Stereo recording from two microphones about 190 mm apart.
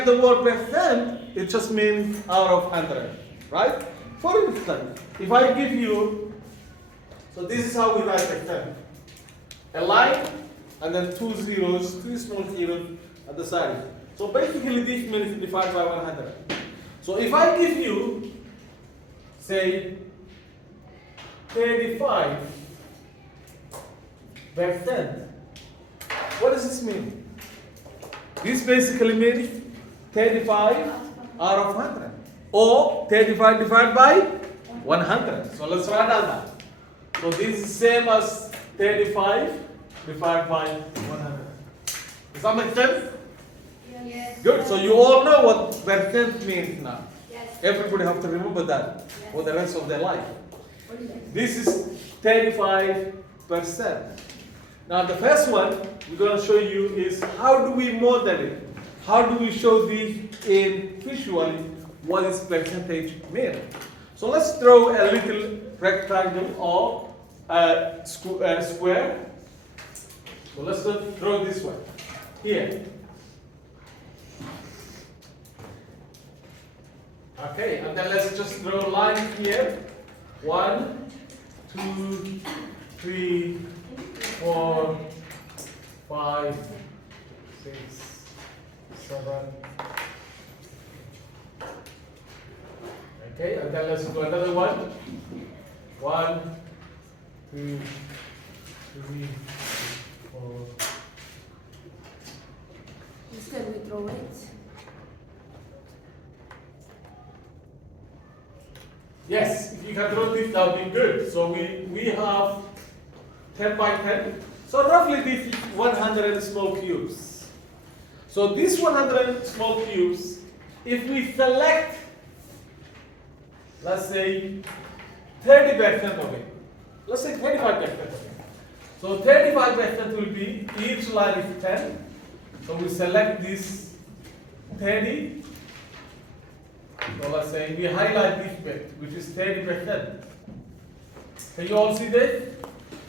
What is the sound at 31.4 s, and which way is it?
A man's voice, 20° right (ahead or behind).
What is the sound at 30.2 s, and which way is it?
A man's voice, 20° right (ahead or behind).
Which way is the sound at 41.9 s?
5° right (ahead or behind).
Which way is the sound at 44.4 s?
15° right (ahead or behind).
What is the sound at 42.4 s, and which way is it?
Speech, centre (ahead or behind).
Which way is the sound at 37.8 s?
Centre (ahead or behind).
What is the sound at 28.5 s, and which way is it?
Speech, 10° right (ahead or behind).